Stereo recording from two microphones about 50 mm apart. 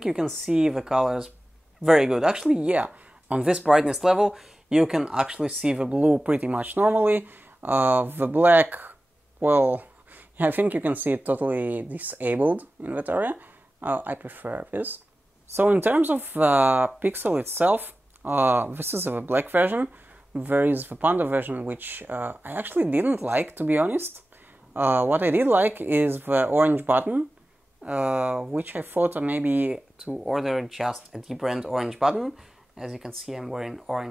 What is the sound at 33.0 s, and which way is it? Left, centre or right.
Speech, centre.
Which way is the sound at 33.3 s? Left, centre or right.
Centre.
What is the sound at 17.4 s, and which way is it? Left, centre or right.
Speech, right.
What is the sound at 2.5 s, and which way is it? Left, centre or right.
Speech, right.